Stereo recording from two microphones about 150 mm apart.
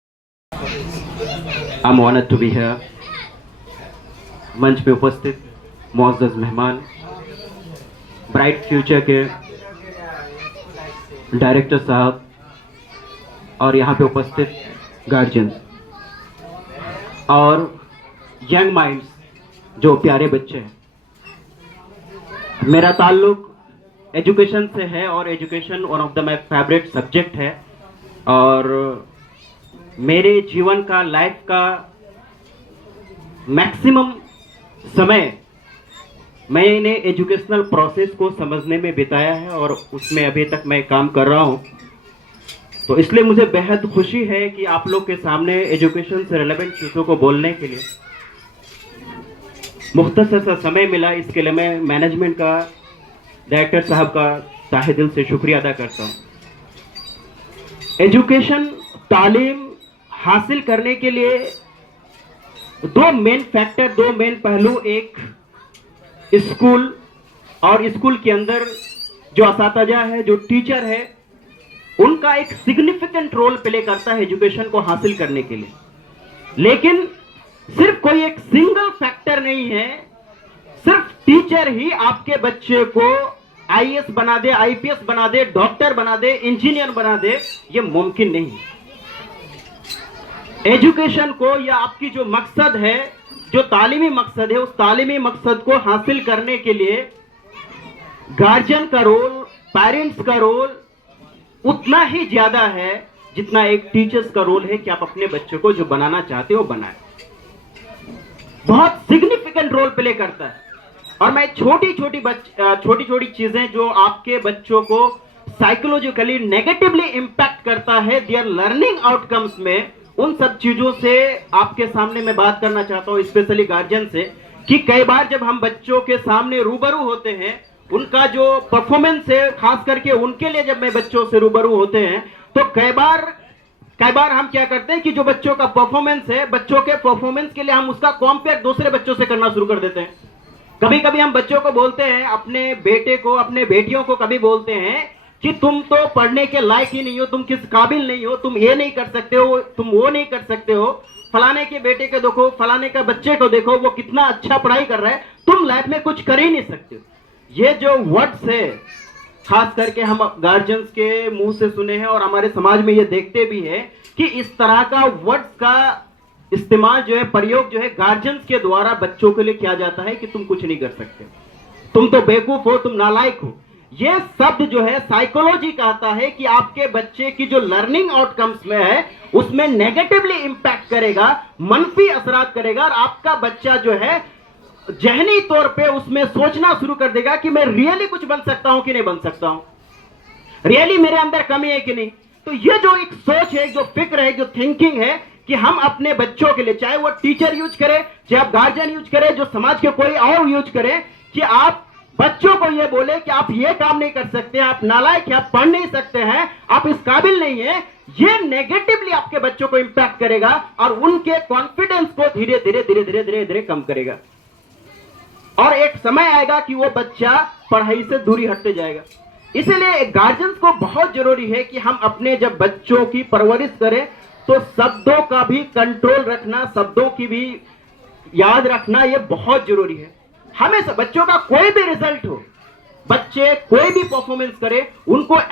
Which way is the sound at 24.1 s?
35° right (ahead or behind).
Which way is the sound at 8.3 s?
30° right (ahead or behind).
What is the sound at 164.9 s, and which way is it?
Speech, 35° right (ahead or behind).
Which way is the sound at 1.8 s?
40° right (ahead or behind).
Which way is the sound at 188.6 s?
40° right (ahead or behind).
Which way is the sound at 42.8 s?
45° right (ahead or behind).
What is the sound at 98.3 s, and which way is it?
Speech, 45° right (ahead or behind).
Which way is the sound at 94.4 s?
45° right (ahead or behind).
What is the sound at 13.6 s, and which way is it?
Speech, 30° right (ahead or behind).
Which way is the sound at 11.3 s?
30° right (ahead or behind).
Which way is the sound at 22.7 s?
35° right (ahead or behind).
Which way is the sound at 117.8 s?
45° right (ahead or behind).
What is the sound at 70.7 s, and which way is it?
Speech, 45° right (ahead or behind).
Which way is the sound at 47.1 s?
45° right (ahead or behind).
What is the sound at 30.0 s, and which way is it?
Speech, 40° right (ahead or behind).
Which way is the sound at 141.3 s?
40° right (ahead or behind).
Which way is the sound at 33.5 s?
40° right (ahead or behind).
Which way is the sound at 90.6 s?
45° right (ahead or behind).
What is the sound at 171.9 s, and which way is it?
Speech, 35° right (ahead or behind).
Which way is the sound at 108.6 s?
45° right (ahead or behind).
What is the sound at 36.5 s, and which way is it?
Speech, 45° right (ahead or behind).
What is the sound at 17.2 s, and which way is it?
Speech, 30° right (ahead or behind).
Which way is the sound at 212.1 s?
35° right (ahead or behind).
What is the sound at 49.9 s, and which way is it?
Speech, 45° right (ahead or behind).